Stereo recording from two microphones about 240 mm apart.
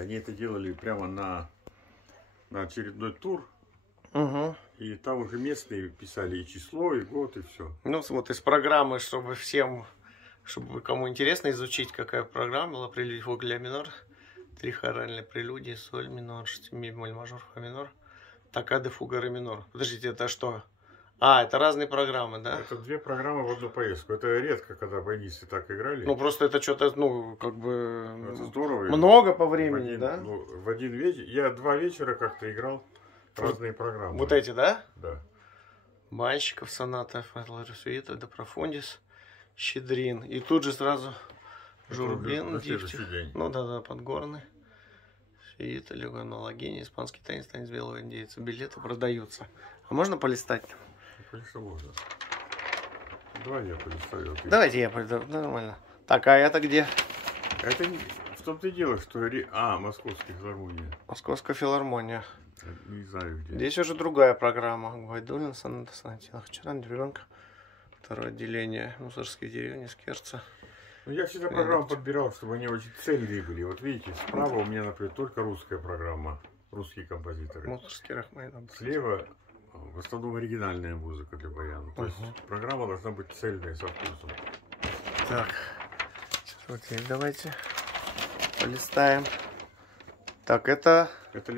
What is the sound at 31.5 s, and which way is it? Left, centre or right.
Speech, centre.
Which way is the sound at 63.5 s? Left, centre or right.
Centre.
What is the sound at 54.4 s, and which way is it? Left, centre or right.
A man's voice, centre.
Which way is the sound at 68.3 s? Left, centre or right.
Centre.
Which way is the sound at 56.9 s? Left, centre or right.
Right.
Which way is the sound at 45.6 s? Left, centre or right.
Centre.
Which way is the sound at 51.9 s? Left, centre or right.
Centre.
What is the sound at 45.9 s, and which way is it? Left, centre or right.
A man's voice, centre.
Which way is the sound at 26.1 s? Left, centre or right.
Centre.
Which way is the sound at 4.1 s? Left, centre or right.
Centre.